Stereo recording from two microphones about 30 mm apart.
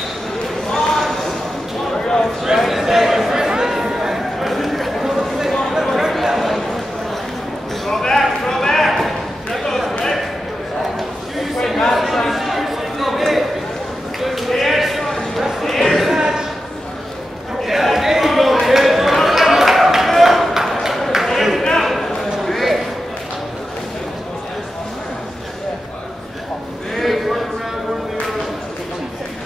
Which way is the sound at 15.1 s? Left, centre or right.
Centre.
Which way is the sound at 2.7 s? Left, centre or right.
Centre.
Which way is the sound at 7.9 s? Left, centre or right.
Centre.